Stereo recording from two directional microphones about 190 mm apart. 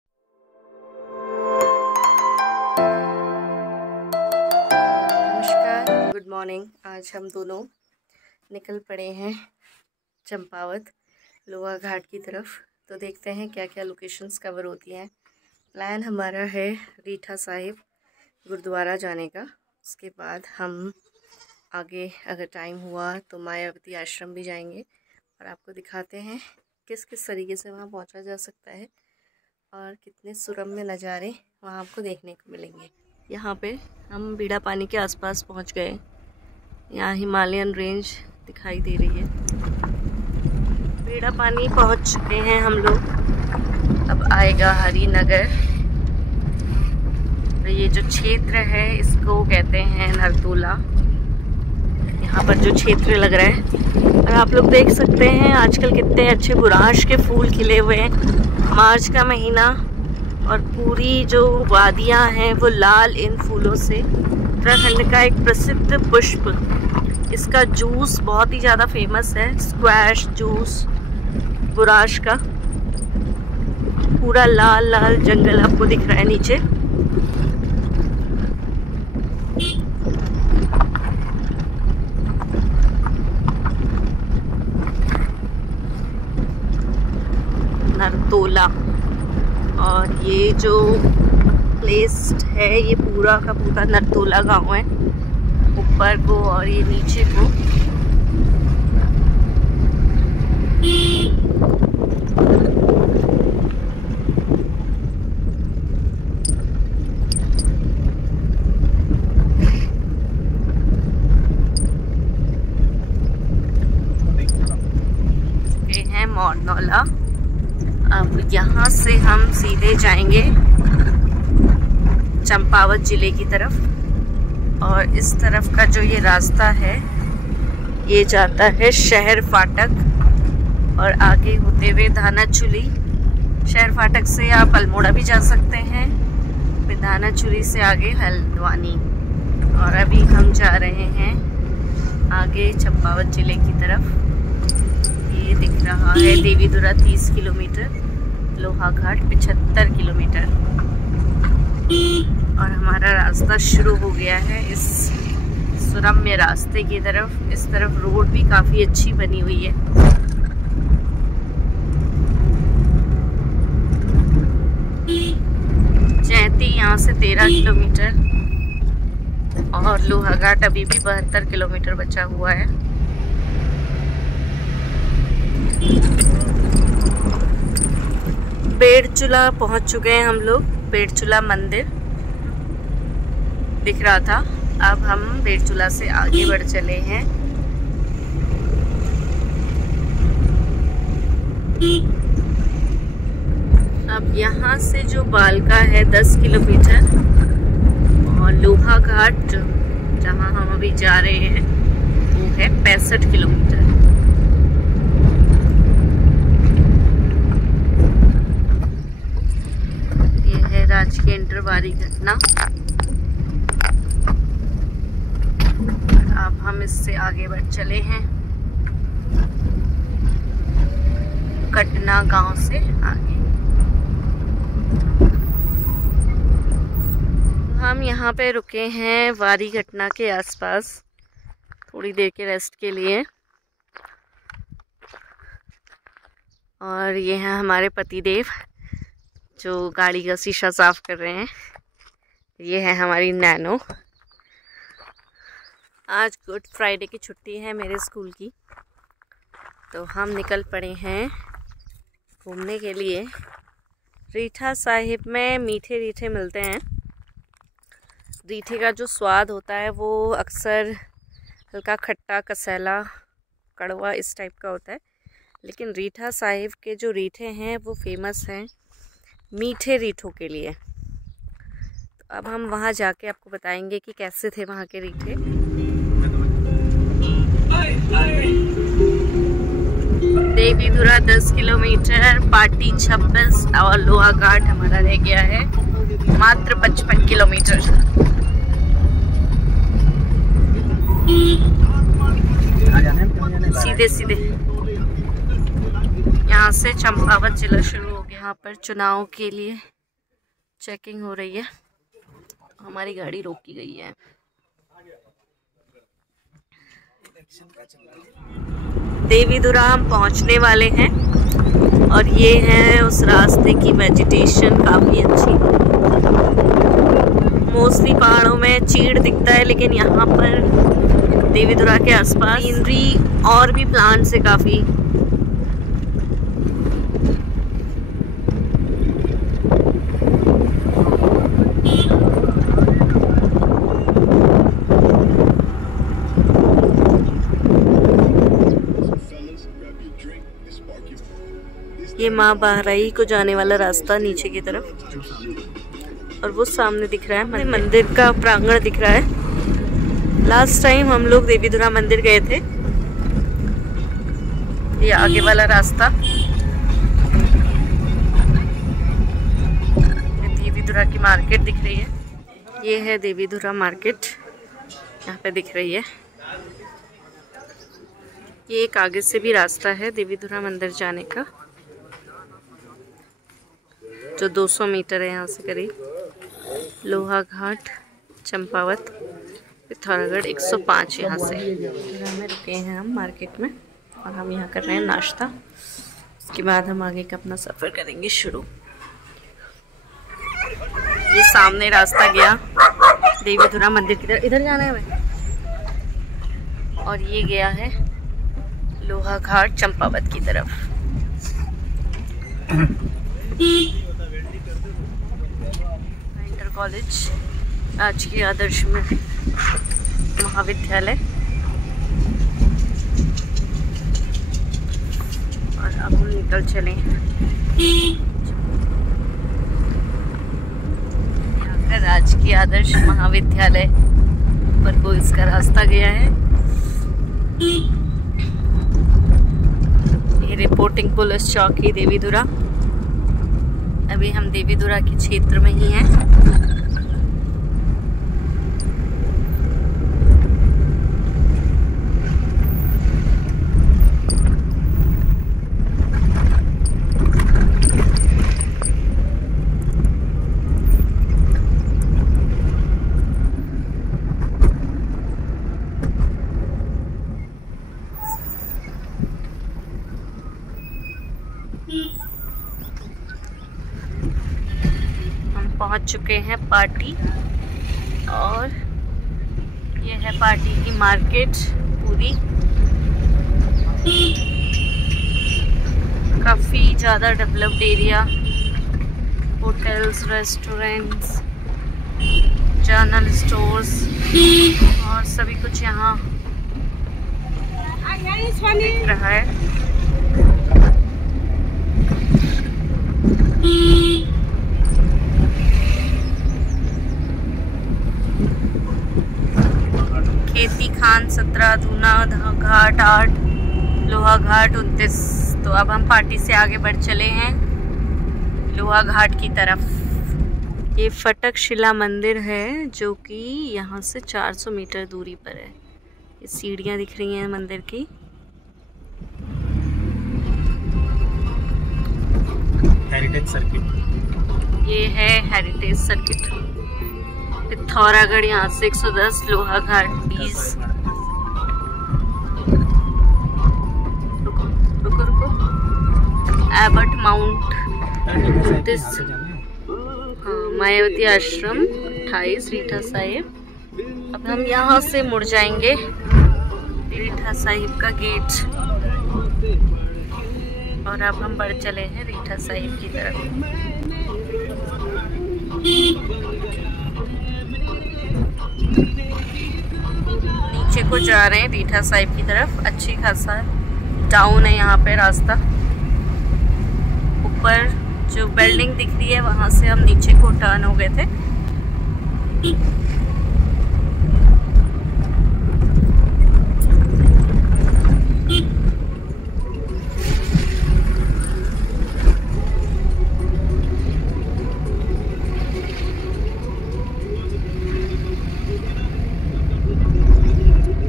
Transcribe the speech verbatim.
नमस्कार, good morning. आज हम दोनों निकल पड़े हैं चंपावत लोहा घाट की तरफ। तो देखते हैं क्या क्या लोकेशंस कवर होती हैं। प्लान हमारा है रीठा साहिब गुरुद्वारा जाने का। उसके बाद हम आगे अगर टाइम हुआ तो मायावती आश्रम भी जाएंगे और आपको दिखाते हैं किस किस तरीके से वहाँ पहुँचा जा सकता है और कितने सुरम्य नज़ारे वहाँ आपको देखने को मिलेंगे। यहाँ पे हम बीड़ा पानी के आसपास पहुँच गए। यहाँ हिमालयन रेंज दिखाई दे रही है। बीड़ा पानी पहुँच चुके हैं हम लोग। अब आएगा हरिनगर। तो ये जो क्षेत्र है इसको कहते हैं नरतोला। यहाँ पर जो क्षेत्र लग रहा है और आप लोग देख सकते हैं आजकल कितने अच्छे बुराश के फूल खिले हुए हैं। मार्च का महीना और पूरी जो वादियाँ हैं वो लाल इन फूलों से। उत्तराखंड का एक प्रसिद्ध पुष्प, इसका जूस बहुत ही ज़्यादा फेमस है। स्क्वैश जूस बुराश का। पूरा लाल लाल जंगल आपको दिख रहा है नीचे। नरतोला। और ये जो प्लेस है ये पूरा का पूरा नरतोला गांव है। ऊपर को और ये नीचे को। ये है मोरनौला। अब यहाँ से हम सीधे जाएंगे चंपावत जिले की तरफ। और इस तरफ का जो ये रास्ता है ये जाता है शहर फाटक और आगे होते हुए धानाचूली। शहर फाटक से आप अल्मोड़ा भी जा सकते हैं, फिर धानाचूली से आगे हल्द्वानी। और अभी हम जा रहे हैं आगे चंपावत जिले की तरफ। ये दिख रहा है देवीधुरा तीस किलोमीटर, लोहा घाट पचहत्तर किलोमीटर। और हमारा रास्ता शुरू हो गया है इस सुरम्य रास्ते की तरफ। इस तरफ रोड भी काफी अच्छी बनी हुई है। जैती यहाँ से तेरह किलोमीटर और लोहाघाट अभी भी बहत्तर किलोमीटर बचा हुआ है। बेड़चुला पहुंच चुके हैं हम लोग। बेड़चुला मंदिर दिख रहा था। अब हम बेड़चुला से आगे बढ़ चले हैं। अब यहाँ से जो बालका है दस किलोमीटर और लोहाघाट जहाँ हम अभी जा रहे हैं वो है पैंसठ किलोमीटर। ये है राजकीय इंटर बारी घटना। अब हम इससे आगे बढ़ चले हैं कटना गांव से आगे। हम यहाँ पे रुके हैं वारी घटना के आसपास थोड़ी देर के रेस्ट के लिए। और ये हैं हमारे पतिदेव जो गाड़ी का शीशा साफ कर रहे हैं। ये है हमारी नैनो। आज गुड फ्राइडे की छुट्टी है मेरे स्कूल की, तो हम निकल पड़े हैं घूमने के लिए। रीठा साहिब में मीठे रीठे मिलते हैं। रीठे का जो स्वाद होता है वो अक्सर हल्का खट्टा, कसैला, कड़वा इस टाइप का होता है, लेकिन रीठा साहिब के जो रीठे हैं वो फेमस हैं मीठे रीठों के लिए। तो अब हम वहाँ जाके आपको बताएंगे कि कैसे थे वहाँ के रीठे। देवीधुरा दस किलोमीटर, पाटी छब्बीस और लोहाघाट हमारा रह गया है मात्र पचपन किलोमीटर। सीधे सीधे यहाँ से चंपावत जिला शुरू हो गया। यहाँ पर चुनाव के लिए चेकिंग हो रही है, हमारी गाड़ी रोकी गई है। देवीदुराम पहुंचने वाले हैं और ये है उस रास्ते की वेजिटेशन, काफ़ी अच्छी। मोस्टली पहाड़ों में चीड़ दिखता है, लेकिन यहाँ पर देवीदुरा के आसपास ग्रीनरी और भी प्लांट्स है काफ़ी। ये माँ बहराई को जाने वाला रास्ता नीचे की तरफ, और वो सामने दिख रहा है मंदिर का प्रांगण दिख रहा है। लास्ट टाइम हम लोग देवीदुरा मंदिर गए थे। ये आगे वाला रास्ता देवीदुरा की मार्केट दिख रही है। ये है देवीदुरा मार्केट, यहाँ पे दिख रही है। ये एक आगे से भी रास्ता है देवीदुरा मंदिर जाने का, जो दो सौ मीटर है यहाँ से करीब। लोहा घाट, चंपावत, पिथौरागढ़ एक सौ पाँच यहाँ से। में रुके हैं हम मार्केट में और हम यहाँ कर रहे हैं नाश्ता। उसके बाद हम आगे का अपना सफ़र करेंगे शुरू। ये सामने रास्ता गया देवीदुरा मंदिर की तरफ, इधर जाना है हमें। और ये गया है लोहा घाट, चंपावत की तरफ। कॉलेज, राजकीय आदर्श महाविद्यालय। और अब हम निकल चले यहाँ का राजकीय आदर्श महाविद्यालय पर को इसका रास्ता गया है। ये रिपोर्टिंग पुलिस चौकी देवीदुरा। अभी हम देवीदुरा के क्षेत्र में ही हैं। पहुंच चुके हैं पार्टी, और ये है पार्टी की मार्केट पूरी। काफ़ी ज़्यादा developed area, hotels, restaurants, general stores और सभी कुछ यहाँ दिख रहा है। खेती खान सत्रह, धूना घाट आठ, लोहा घाट उनतीस। तो अब हम पार्टी से आगे बढ़ चले हैं लोहा घाट की तरफ। ये फटक शिला मंदिर है जो कि यहाँ से चार सौ मीटर दूरी पर है। ये सीढ़ियाँ दिख रही हैं मंदिर की। हेरिटेज सर्किट, ये है हेरिटेज सर्किट। पिथौरागढ़ यहाँ से एक सौ दस, लोहा घाट बीस। रुको रुको रुको एबट माउंट उनतीस, मायावती आश्रम अट्ठाईस, रीठा साहिब। अब हम यहाँ से मुड़ जाएंगे रीठा साहिब का गेट, और अब हम बढ़ चले हैं रीठा साहिब की तरफ। नीचे को जा रहे हैं रीठा साहिब की तरफ। अच्छी खासा डाउन है यहाँ पे रास्ता। ऊपर जो बिल्डिंग दिख रही है वहां से हम नीचे को टर्न हो गए थे।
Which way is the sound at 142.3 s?
5° left (ahead or behind).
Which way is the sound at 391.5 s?
Centre (ahead or behind).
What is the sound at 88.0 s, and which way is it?
Boat, 25° right (ahead or behind).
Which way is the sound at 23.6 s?
Centre (ahead or behind).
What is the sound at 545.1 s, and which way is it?
Speech, 5° right (ahead or behind).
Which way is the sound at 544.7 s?
25° right (ahead or behind).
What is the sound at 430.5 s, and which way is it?
Speech, 10° right (ahead or behind).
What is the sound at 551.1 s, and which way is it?
Speech, 5° left (ahead or behind).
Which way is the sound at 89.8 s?
20° right (ahead or behind).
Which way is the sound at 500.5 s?
Centre (ahead or behind).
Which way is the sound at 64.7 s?
10° right (ahead or behind).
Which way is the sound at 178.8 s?
10° right (ahead or behind).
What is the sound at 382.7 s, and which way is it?
Speech, 20° right (ahead or behind).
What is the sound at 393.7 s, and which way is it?
Speech, 15° right (ahead or behind).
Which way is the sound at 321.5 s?
Centre (ahead or behind).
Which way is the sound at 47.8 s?
10° left (ahead or behind).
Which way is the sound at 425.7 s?
Centre (ahead or behind).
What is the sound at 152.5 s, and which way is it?
Speech, 5° left (ahead or behind).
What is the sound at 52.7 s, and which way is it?
Speech, 5° right (ahead or behind).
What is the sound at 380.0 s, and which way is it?
Speech, centre (ahead or behind).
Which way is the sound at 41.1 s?
20° right (ahead or behind).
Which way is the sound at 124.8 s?
5° left (ahead or behind).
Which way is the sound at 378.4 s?
Centre (ahead or behind).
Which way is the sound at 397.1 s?
5° left (ahead or behind).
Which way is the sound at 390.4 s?
45° left (ahead or behind).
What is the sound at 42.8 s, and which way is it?
Boat, 10° left (ahead or behind).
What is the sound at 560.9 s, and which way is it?
Speech, 5° right (ahead or behind).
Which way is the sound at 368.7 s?
Centre (ahead or behind).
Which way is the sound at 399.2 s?
5° left (ahead or behind).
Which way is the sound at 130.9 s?
5° left (ahead or behind).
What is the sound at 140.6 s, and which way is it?
Speech, 5° left (ahead or behind).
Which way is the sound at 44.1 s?
15° left (ahead or behind).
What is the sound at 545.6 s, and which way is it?
Speech, 10° left (ahead or behind).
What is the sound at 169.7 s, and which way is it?
Speech, 10° left (ahead or behind).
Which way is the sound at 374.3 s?
Centre (ahead or behind).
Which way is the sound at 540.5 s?
5° left (ahead or behind).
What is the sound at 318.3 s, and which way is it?
Speech, 10° right (ahead or behind).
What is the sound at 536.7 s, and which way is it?
Music, centre (ahead or behind).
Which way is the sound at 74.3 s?
5° right (ahead or behind).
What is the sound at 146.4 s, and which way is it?
Speech, centre (ahead or behind).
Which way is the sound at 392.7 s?
15° left (ahead or behind).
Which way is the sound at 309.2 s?
5° right (ahead or behind).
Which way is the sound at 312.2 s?
5° right (ahead or behind).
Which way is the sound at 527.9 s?
5° left (ahead or behind).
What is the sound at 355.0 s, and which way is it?
Speech, 5° left (ahead or behind).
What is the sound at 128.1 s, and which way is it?
Speech, 10° left (ahead or behind).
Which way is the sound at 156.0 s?
5° left (ahead or behind).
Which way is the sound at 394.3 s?
35° right (ahead or behind).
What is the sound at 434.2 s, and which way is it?
Speech, centre (ahead or behind).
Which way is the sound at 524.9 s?
5° left (ahead or behind).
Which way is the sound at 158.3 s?
5° left (ahead or behind).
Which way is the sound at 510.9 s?
5° left (ahead or behind).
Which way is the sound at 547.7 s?
10° left (ahead or behind).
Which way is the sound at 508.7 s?
10° left (ahead or behind).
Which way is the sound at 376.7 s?
10° right (ahead or behind).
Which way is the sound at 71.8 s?
10° right (ahead or behind).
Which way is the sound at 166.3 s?
5° left (ahead or behind).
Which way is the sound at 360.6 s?
10° left (ahead or behind).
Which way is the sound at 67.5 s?
10° right (ahead or behind).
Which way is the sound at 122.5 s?
Centre (ahead or behind).